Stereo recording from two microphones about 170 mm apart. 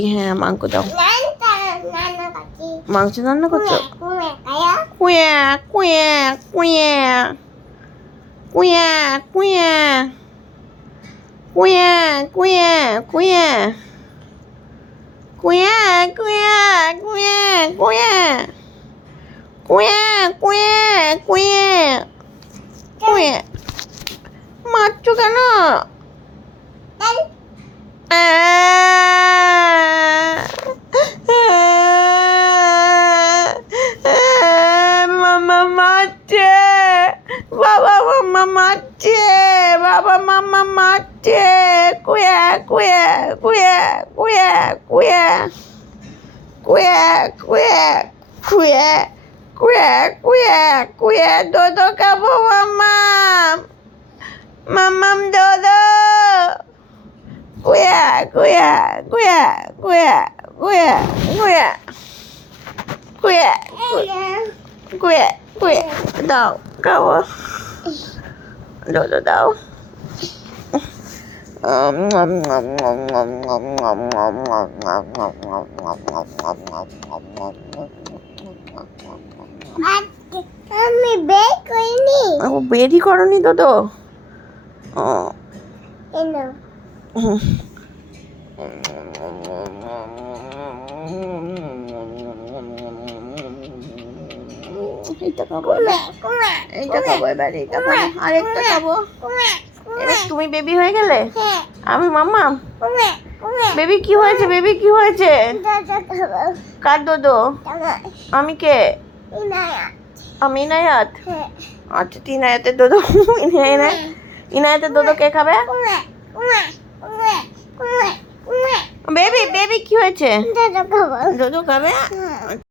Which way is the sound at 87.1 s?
30° right (ahead or behind).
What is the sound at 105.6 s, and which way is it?
A child's voice, 15° right (ahead or behind).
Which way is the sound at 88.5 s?
25° right (ahead or behind).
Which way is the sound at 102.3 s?
5° right (ahead or behind).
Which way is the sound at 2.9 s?
Centre (ahead or behind).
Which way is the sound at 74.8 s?
30° left (ahead or behind).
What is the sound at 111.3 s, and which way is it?
A child's voice, 15° right (ahead or behind).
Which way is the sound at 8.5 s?
5° left (ahead or behind).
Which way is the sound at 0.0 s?
5° left (ahead or behind).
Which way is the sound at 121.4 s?
30° left (ahead or behind).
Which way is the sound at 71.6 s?
30° right (ahead or behind).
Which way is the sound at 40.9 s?
15° left (ahead or behind).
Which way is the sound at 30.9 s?
30° left (ahead or behind).